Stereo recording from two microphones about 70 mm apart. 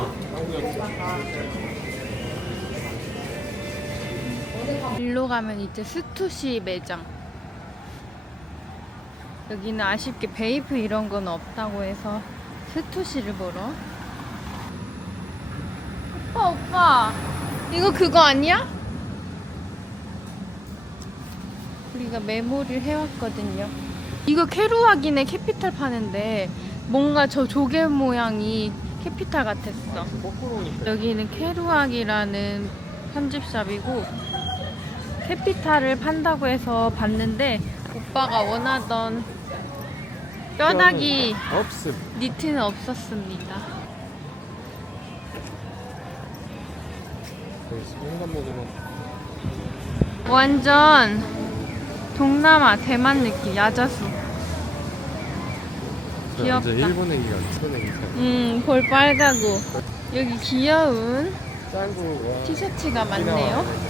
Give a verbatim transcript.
일로 가면 이제 스투시 매장. 여기는 아쉽게 베이프 이런 건 없다고 해서 스투시를 보러. 오빠 오빠 이거 그거 아니야? 우리가 메모를 해왔거든요. 이거 캐루아기네 캐피탈 파는데 뭔가 저 조개 모양이 캐피탈 같았어. 여기는 캐루아기라는 편집샵이고 캐피탈을 판다고 해서 봤는데 오빠가 원하던 뼈다귀 니트는 없었습니다. 완전 동남아 대만 느낌. 야자수 귀엽다. 일본 애기가 일본 애기처럼. 음, 볼 빨가고. 여기 귀여운 티셔츠가 많네요.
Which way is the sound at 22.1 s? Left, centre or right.
Centre.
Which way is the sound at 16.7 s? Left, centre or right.
Centre.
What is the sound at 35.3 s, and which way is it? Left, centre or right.
Speech, left.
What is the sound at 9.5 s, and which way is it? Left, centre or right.
Speech, centre.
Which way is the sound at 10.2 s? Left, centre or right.
Centre.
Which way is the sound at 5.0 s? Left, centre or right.
Centre.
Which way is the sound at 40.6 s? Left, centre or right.
Centre.